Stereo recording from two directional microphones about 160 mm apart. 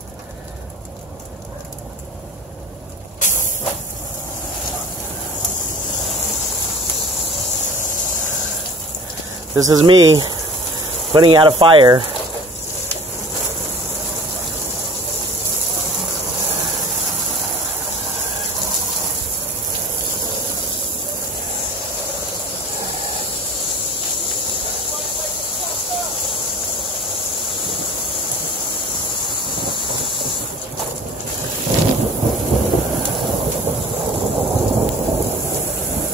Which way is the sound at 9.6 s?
20° right (ahead or behind).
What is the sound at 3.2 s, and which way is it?
Hiss, 55° left (ahead or behind).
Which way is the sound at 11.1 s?
35° right (ahead or behind).